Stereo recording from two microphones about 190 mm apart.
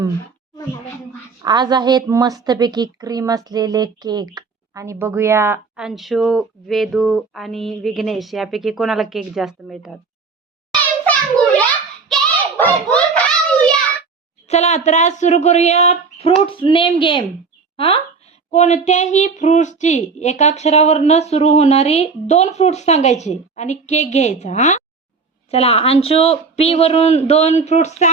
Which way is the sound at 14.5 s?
35° left (ahead or behind).